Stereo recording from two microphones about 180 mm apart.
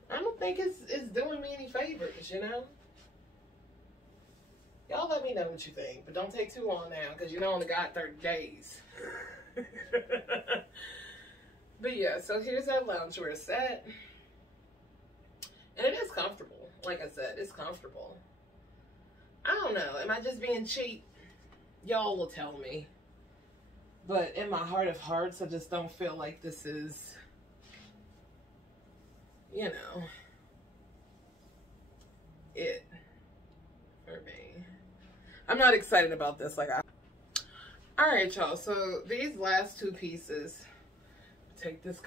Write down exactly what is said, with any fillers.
I don't think it's, it's doing me any favors, you know? Y'all let me know what you think, but don't take too long now, because you know I only got thirty days. But yeah, so here's our loungewear set. And it is comfortable. Like I said, it's comfortable. I don't know. Am I just being cheap? Y'all will tell me. But in my heart of hearts, I just don't feel like this is, you know, it for me. I'm not excited about this. Like, I. All right, y'all. So these last two pieces, take this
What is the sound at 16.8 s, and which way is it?
Speech, 15° left (ahead or behind).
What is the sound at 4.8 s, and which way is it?
Speech, 15° left (ahead or behind).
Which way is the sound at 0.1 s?
15° left (ahead or behind).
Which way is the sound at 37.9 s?
10° left (ahead or behind).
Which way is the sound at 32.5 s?
10° left (ahead or behind).